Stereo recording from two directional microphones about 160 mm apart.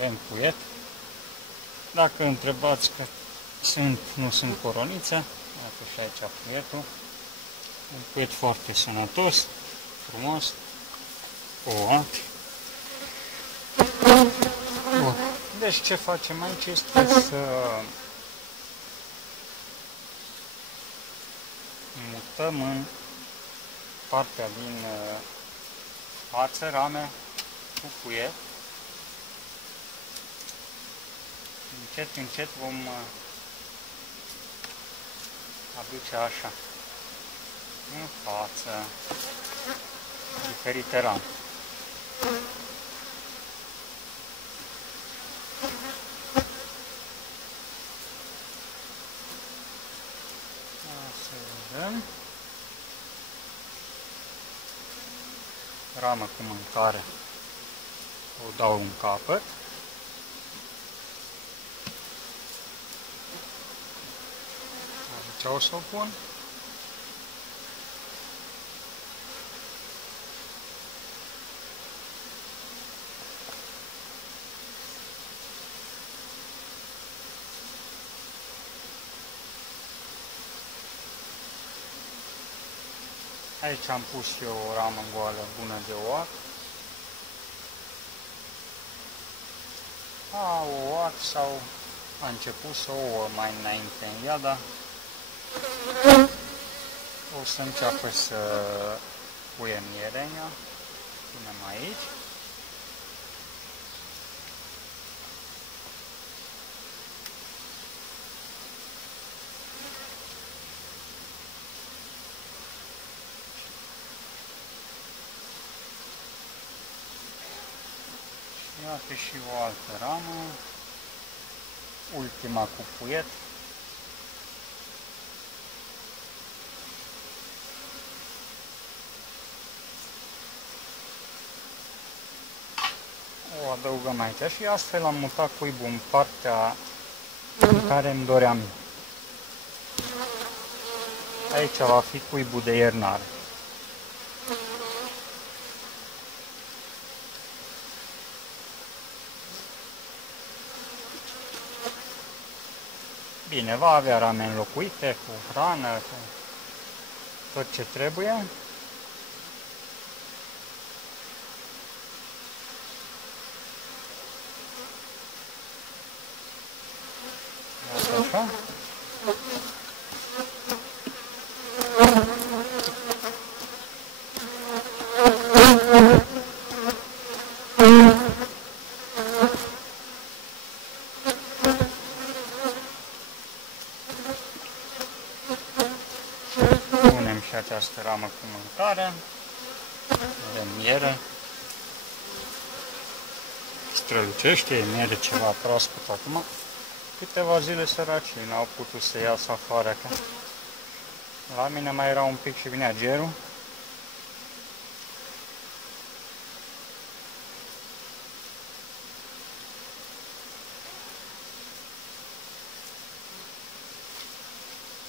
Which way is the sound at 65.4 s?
30° right (ahead or behind).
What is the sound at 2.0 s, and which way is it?
Speech, 40° right (ahead or behind).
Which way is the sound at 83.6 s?
20° right (ahead or behind).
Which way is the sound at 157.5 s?
15° right (ahead or behind).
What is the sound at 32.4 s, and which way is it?
Speech, 10° right (ahead or behind).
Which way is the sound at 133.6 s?
25° right (ahead or behind).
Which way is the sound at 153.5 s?
10° right (ahead or behind).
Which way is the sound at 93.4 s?
25° right (ahead or behind).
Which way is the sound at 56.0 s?
20° right (ahead or behind).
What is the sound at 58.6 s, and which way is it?
Speech, 30° right (ahead or behind).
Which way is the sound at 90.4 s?
20° right (ahead or behind).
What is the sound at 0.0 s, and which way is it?
Speech, 35° right (ahead or behind).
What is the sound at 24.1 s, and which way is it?
Speech, 30° right (ahead or behind).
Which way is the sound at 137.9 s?
20° right (ahead or behind).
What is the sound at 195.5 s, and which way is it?
Bee, 40° right (ahead or behind).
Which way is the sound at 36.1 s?
10° right (ahead or behind).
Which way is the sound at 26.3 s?
10° right (ahead or behind).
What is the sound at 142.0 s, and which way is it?
Speech, 15° right (ahead or behind).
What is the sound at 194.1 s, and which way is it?
Bee, 60° right (ahead or behind).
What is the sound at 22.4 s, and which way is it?
Bee, 20° right (ahead or behind).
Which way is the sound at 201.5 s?
15° right (ahead or behind).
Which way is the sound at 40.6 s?
10° right (ahead or behind).